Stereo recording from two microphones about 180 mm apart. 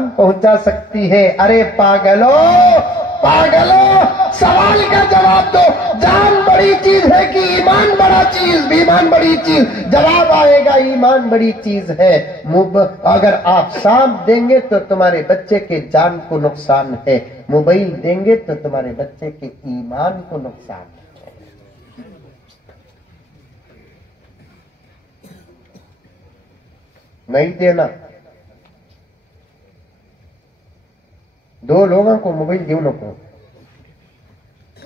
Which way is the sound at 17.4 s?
10° left (ahead or behind).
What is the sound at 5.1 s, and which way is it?
Speech, 25° left (ahead or behind).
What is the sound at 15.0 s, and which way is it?
Speech, 10° left (ahead or behind).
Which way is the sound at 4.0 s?
25° left (ahead or behind).